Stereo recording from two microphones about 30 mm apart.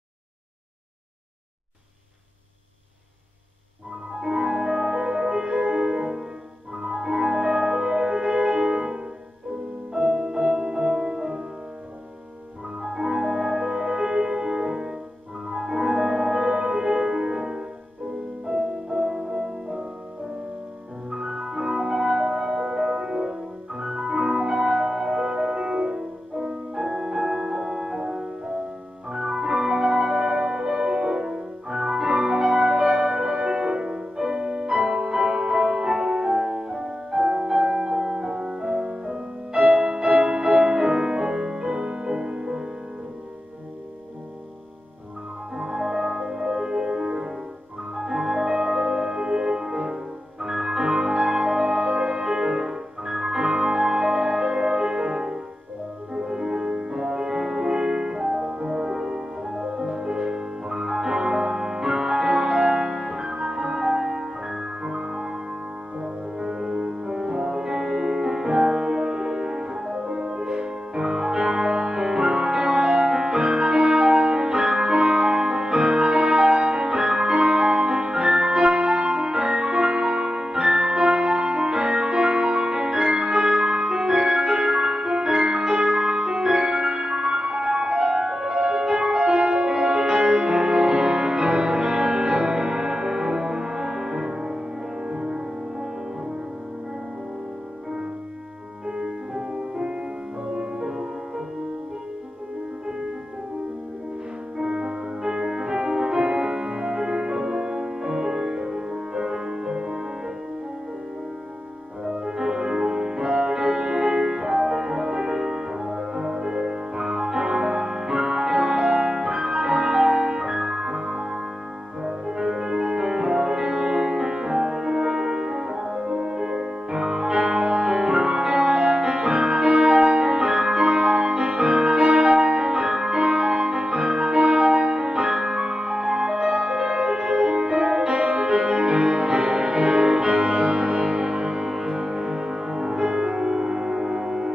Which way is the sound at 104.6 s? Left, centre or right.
Right.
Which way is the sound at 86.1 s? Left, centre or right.
Right.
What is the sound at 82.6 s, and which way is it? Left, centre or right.
Music, right.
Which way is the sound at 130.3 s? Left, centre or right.
Right.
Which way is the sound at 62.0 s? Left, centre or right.
Right.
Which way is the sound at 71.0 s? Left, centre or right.
Right.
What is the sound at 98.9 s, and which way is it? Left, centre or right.
Music, right.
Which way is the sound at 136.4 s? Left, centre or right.
Right.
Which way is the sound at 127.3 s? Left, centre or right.
Right.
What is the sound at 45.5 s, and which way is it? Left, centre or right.
Music, right.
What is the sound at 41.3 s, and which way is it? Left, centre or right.
Music, right.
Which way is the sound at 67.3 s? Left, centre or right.
Right.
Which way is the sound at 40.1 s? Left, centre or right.
Right.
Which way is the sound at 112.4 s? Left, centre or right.
Right.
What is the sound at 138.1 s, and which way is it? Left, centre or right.
Music, right.